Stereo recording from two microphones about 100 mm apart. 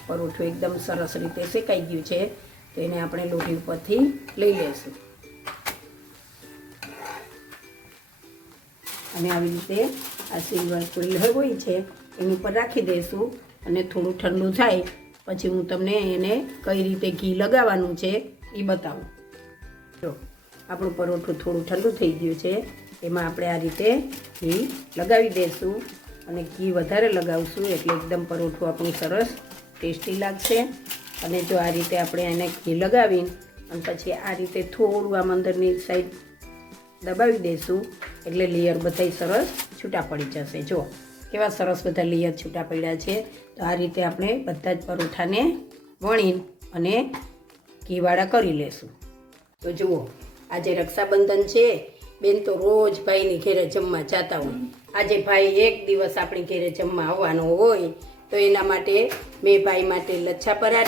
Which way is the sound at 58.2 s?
60° right (ahead or behind).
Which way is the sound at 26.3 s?
25° left (ahead or behind).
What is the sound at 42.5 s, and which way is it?
Speech, 20° left (ahead or behind).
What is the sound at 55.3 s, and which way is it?
Speech, 90° right.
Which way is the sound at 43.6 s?
40° left (ahead or behind).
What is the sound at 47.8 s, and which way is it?
Speech, 10° left (ahead or behind).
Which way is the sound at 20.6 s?
20° left (ahead or behind).